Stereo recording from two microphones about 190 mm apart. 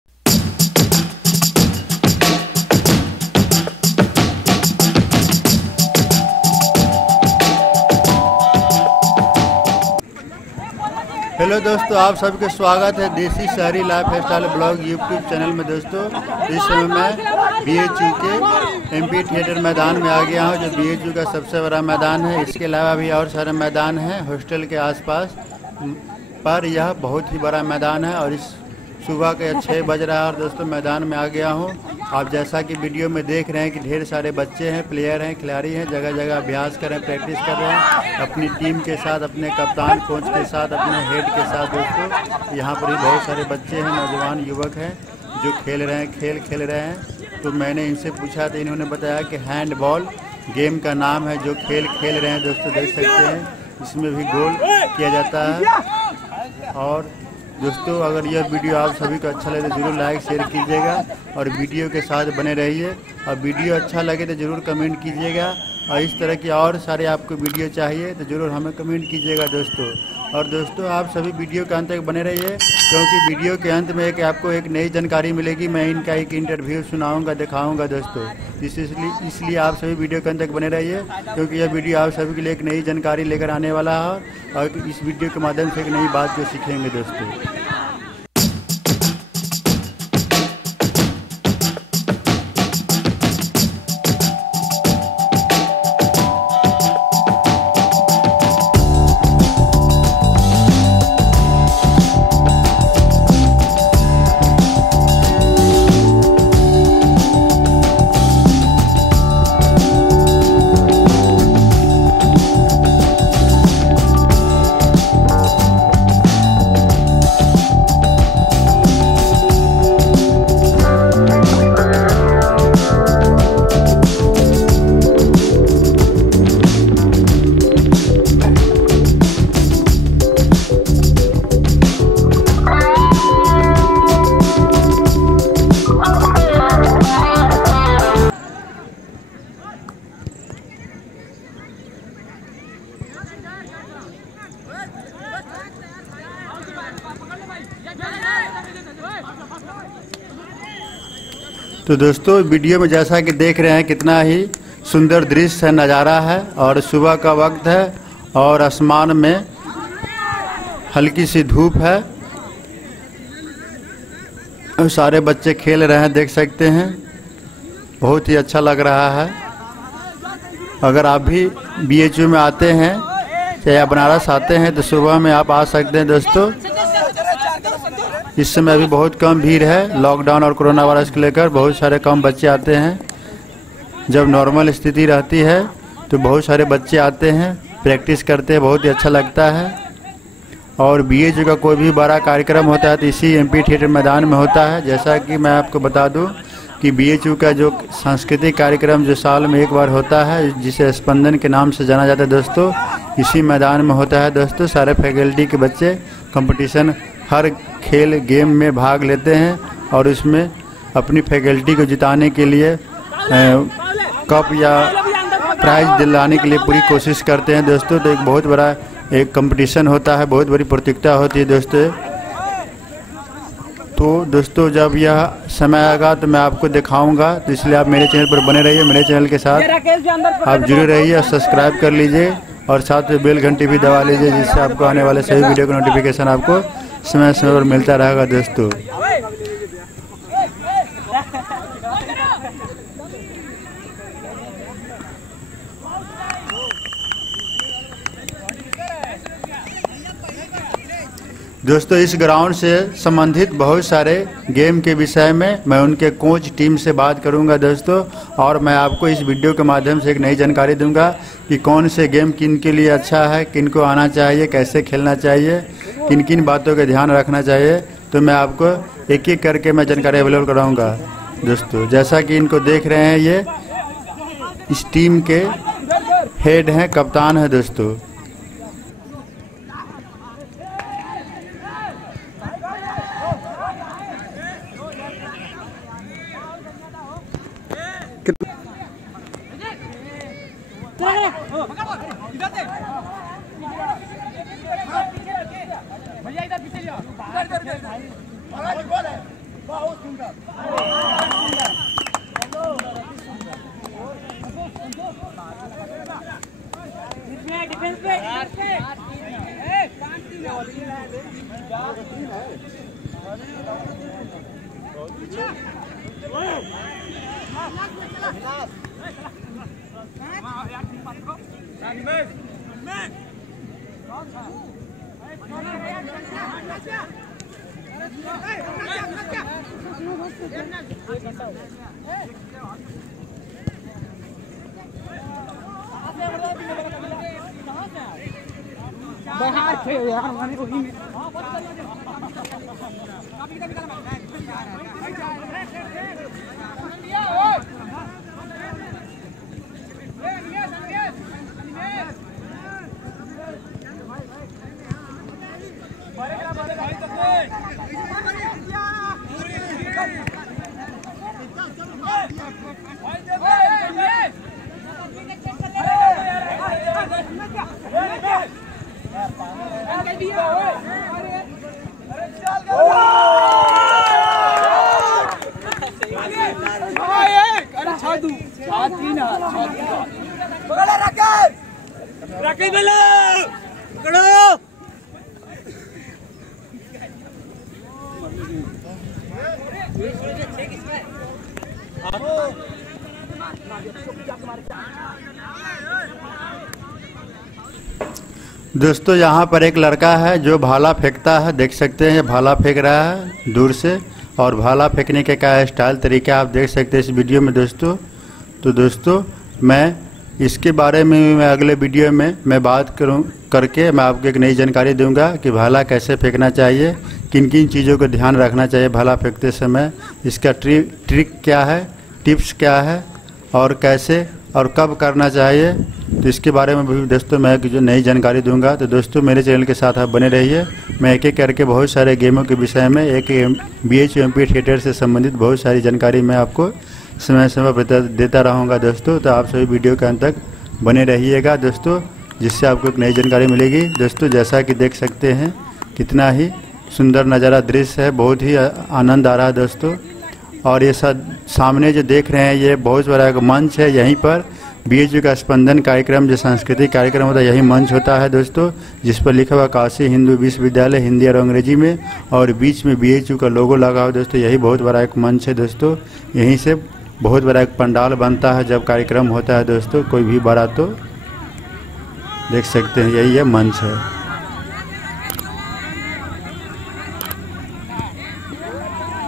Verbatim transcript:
Hello दोस्तों, आप सबके स्वागत है देसी शहरी life style blog YouTube channel में। दोस्तों इस समय मैं बी एच यू के एम पी थिएटर मैदान में आ गया हूं, जो बी एच यू का सबसे बड़ा मैदान है। इसके अलावा भी और सारे मैदान हैं हॉस्टल के आसपास, पर यह बहुत ही बड़ा मैदान है और इस सुबह के छः बज रहा है और दोस्तों मैदान में आ गया हूं। आप जैसा कि वीडियो में देख रहे हैं कि ढेर सारे बच्चे हैं, प्लेयर हैं, खिलाड़ी हैं, जगह जगह अभ्यास कर रहे हैं, प्रैक्टिस कर रहे हैं अपनी टीम के साथ, अपने कप्तान कोच के साथ, अपने हेड के साथ। दोस्तों यहाँ पर भी बहुत सारे बच्चे हैं, नौजवान युवक हैं जो खेल रहे हैं, खेल खेल रहे हैं। तो मैंने इनसे पूछा तो इन्होंने बताया कि हैंडबॉल गेम का नाम है जो खेल खेल रहे हैं। दोस्तों देख सकते हैं इसमें भी गोल किया जाता है। और दोस्तों अगर यह वीडियो आप सभी को अच्छा लगे तो ज़रूर लाइक शेयर कीजिएगा और वीडियो के साथ बने रहिए। और वीडियो अच्छा लगे तो ज़रूर कमेंट कीजिएगा और इस तरह की और सारे आपको वीडियो चाहिए तो ज़रूर हमें कमेंट कीजिएगा दोस्तों। और दोस्तों आप सभी वीडियो के अंत तक बने रहिए, क्योंकि वीडियो के अंत में एक आपको एक नई जानकारी मिलेगी। मैं इनका एक इंटरव्यू सुनाऊंगा, दिखाऊंगा दोस्तों। इसलिए इसलिए आप सभी वीडियो के अंत तक बने रहिए, क्योंकि यह वीडियो आप सभी के लिए एक नई जानकारी लेकर आने वाला है और इस वीडियो के माध्यम से एक नई बात को सीखेंगे दोस्तों। तो दोस्तों वीडियो में जैसा कि देख रहे हैं कितना ही सुंदर दृश्य है, नज़ारा है और सुबह का वक्त है और आसमान में हल्की सी धूप है और सारे बच्चे खेल रहे हैं, देख सकते हैं। बहुत ही अच्छा लग रहा है। अगर आप भी बी एच यू में आते हैं या बनारस आते हैं तो सुबह में आप आ सकते हैं दोस्तों। इस समय अभी बहुत कम भीड़ है, लॉकडाउन और कोरोना वायरस को लेकर बहुत सारे कम बच्चे आते हैं। जब नॉर्मल स्थिति रहती है तो बहुत सारे बच्चे आते हैं, प्रैक्टिस करते हैं, बहुत ही अच्छा लगता है। और बी एच यू का कोई भी बड़ा कार्यक्रम होता है तो इसी एम पी थिएटर मैदान में होता है। जैसा कि मैं आपको बता दूं कि बी एच यू का जो सांस्कृतिक कार्यक्रम जो साल में एक बार होता है, जिसे स्पंदन के नाम से जाना जाता है दोस्तों, इसी मैदान में होता है दोस्तों। सारे फैकल्टी के बच्चे कंपटीशन हर खेल गेम में भाग लेते हैं और इसमें अपनी फैकल्टी को जिताने के लिए कप या प्राइज दिलाने के लिए पूरी कोशिश करते हैं दोस्तों। तो एक बहुत बड़ा एक कंपटीशन होता है, बहुत बड़ी प्रतियोगिता होती है दोस्तों। तो दोस्तों जब यह समय आएगा तो मैं आपको दिखाऊंगा, तो इसलिए आप मेरे चैनल पर बने रहिए। मेरे चैनल के साथ आप जुड़े रहिए और सब्सक्राइब कर लीजिए और साथ में बेल घंटी भी दबा लीजिए, जिससे आपको आने वाले सभी वीडियो का नोटिफिकेशन आपको समय समय पर मिलता रहेगा दोस्तों। दोस्तों, इस ग्राउंड से संबंधित बहुत सारे गेम के विषय में मैं उनके कोच टीम से बात करूंगा दोस्तों, और मैं आपको इस वीडियो के माध्यम से एक नई जानकारी दूंगा कि कौन से गेम किन के लिए अच्छा है, किन को आना चाहिए, कैसे खेलना चाहिए, किन किन बातों का ध्यान रखना चाहिए। तो मैं आपको एक एक करके मैं जानकारी अवेलेबल कराऊंगा दोस्तों। जैसा कि इनको देख रहे हैं, ये इस टीम के हेड हैं, कप्तान है दोस्तों। बाहर खेल यार, हमारे को ही में दोस्तों, यहाँ पर एक लड़का है जो भाला फेंकता है, देख सकते हैं भाला फेंक रहा है दूर से, और भाला फेंकने के क्या स्टाइल तरीका आप देख सकते हैं इस वीडियो में दोस्तों। तो दोस्तों, मैं इसके बारे में मैं अगले वीडियो में मैं बात करूं करके मैं आपको एक नई जानकारी दूंगा कि भाला कैसे फेंकना चाहिए, किन किन चीज़ों को ध्यान रखना चाहिए भाला फेंकते समय, इसका ट्रि ट्रिक क्या है, टिप्स क्या है, और कैसे और कब करना चाहिए। तो इसके बारे में भी दोस्तों मैं जो नई जानकारी दूंगा। तो दोस्तों, मेरे चैनल के साथ आप बने रहिए। मैं एक एक करके बहुत सारे गेमों के विषय में एक B H U M P theatre से संबंधित बहुत सारी जानकारी मैं आपको समय समय पर देता रहूँगा दोस्तों। तो आप सभी वीडियो के अंत तक बने रहिएगा दोस्तों, जिससे आपको एक नई जानकारी मिलेगी दोस्तों। जैसा कि देख सकते हैं कितना ही सुंदर नज़ारा दृश्य है, बहुत ही आनंद आ रहा है दोस्तों। और ये सब सामने जो देख रहे हैं ये बहुत बड़ा एक मंच है, यहीं पर बी एच यू का स्पंदन कार्यक्रम जो सांस्कृतिक कार्यक्रम होता है यही मंच होता है दोस्तों, जिस पर लिखा हुआ काशी हिंदू विश्वविद्यालय हिंदी और अंग्रेजी में, और बीच में बी एच यू का लोगो लगा हुआ दोस्तों। यही बहुत बड़ा एक मंच है दोस्तों, यहीं से बहुत बड़ा एक पंडाल बनता है जब कार्यक्रम होता है दोस्तों, कोई भी बड़ा। तो देख सकते हैं यही है मंच है।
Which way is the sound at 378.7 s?
5° left (ahead or behind).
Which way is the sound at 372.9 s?
15° right (ahead or behind).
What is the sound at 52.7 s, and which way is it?
Speech, 50° left (ahead or behind).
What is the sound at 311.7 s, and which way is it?
Speech, 30° left (ahead or behind).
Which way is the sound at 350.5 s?
50° right (ahead or behind).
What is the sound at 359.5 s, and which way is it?
Run, 55° right (ahead or behind).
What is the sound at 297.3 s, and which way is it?
Speech, 15° left (ahead or behind).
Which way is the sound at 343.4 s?
20° left (ahead or behind).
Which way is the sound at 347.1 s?
30° right (ahead or behind).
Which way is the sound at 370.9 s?
20° right (ahead or behind).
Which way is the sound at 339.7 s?
25° left (ahead or behind).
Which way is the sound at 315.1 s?
35° left (ahead or behind).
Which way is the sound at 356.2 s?
15° right (ahead or behind).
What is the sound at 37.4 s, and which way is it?
Speech, 25° right (ahead or behind).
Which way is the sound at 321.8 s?
65° right (ahead or behind).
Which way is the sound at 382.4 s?
35° right (ahead or behind).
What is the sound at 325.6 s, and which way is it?
Speech, 15° right (ahead or behind).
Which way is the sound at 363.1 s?
50° right (ahead or behind).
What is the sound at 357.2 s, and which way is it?
Vehicle, 60° right (ahead or behind).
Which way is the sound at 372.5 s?
5° left (ahead or behind).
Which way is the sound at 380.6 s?
15° right (ahead or behind).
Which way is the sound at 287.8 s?
10° right (ahead or behind).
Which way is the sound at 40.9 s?
20° right (ahead or behind).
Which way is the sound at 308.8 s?
35° left (ahead or behind).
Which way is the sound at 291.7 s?
Centre (ahead or behind).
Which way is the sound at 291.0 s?
30° right (ahead or behind).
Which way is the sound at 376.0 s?
15° left (ahead or behind).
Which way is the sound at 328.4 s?
Centre (ahead or behind).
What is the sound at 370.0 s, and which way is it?
Chatter, 30° right (ahead or behind).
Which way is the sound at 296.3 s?
Centre (ahead or behind).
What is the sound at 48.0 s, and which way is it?
Speech, centre (ahead or behind).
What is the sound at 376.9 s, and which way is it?
Run, 20° left (ahead or behind).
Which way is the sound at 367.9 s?
20° right (ahead or behind).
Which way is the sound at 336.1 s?
40° left (ahead or behind).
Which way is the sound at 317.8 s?
25° left (ahead or behind).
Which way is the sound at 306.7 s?
35° right (ahead or behind).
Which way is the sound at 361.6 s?
25° right (ahead or behind).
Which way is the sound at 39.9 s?
20° right (ahead or behind).